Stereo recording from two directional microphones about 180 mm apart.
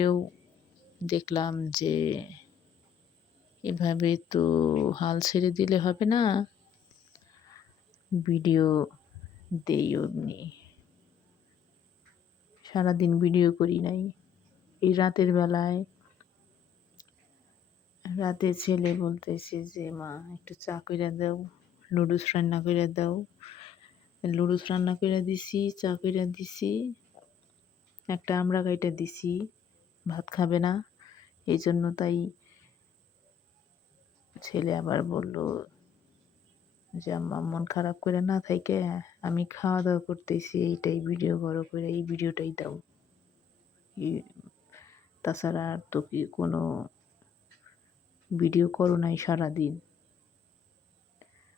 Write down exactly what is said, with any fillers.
দেখলাম যে এভাবে তো হাল ছেড়ে দিলে হবে না, ভিডিও দেই অমনি। সারাদিন ভিডিও করি নাই, এই রাতের বেলায় রাতে ছেলে বলতেছে যে মা একটু চা করে দাও, নুডলস রান্না করে দাও। নুডলস রান্না করে দিছি, চা করে দিছি, একটা আমরা গাইটা দিছি, ভাত খাবে না এই জন্য। তাই ছেলে আবার বলল যে আম্মা মন খারাপ করে না থাকে, আমি খাওয়া দাওয়া করতেছি, এইটাই ভিডিও করো করে এই ভিডিওটাই দাও। তাছাড়া আর তো কি কোনো ভিডিও করো নাই সারাদিন।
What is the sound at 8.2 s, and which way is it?
Speech, 25° left (ahead or behind).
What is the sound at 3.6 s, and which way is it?
Speech, 20° left (ahead or behind).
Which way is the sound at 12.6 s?
25° left (ahead or behind).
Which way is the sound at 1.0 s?
20° left (ahead or behind).